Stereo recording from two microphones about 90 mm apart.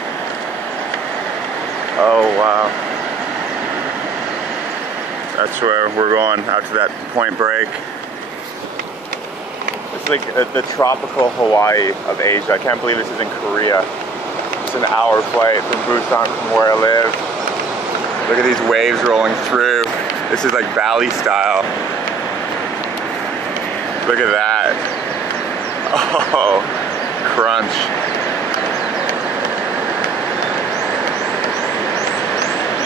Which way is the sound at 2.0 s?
5° left (ahead or behind).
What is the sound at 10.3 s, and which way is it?
Speech, 35° left (ahead or behind).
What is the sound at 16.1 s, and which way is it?
Speech, 25° left (ahead or behind).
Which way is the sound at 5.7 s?
45° right (ahead or behind).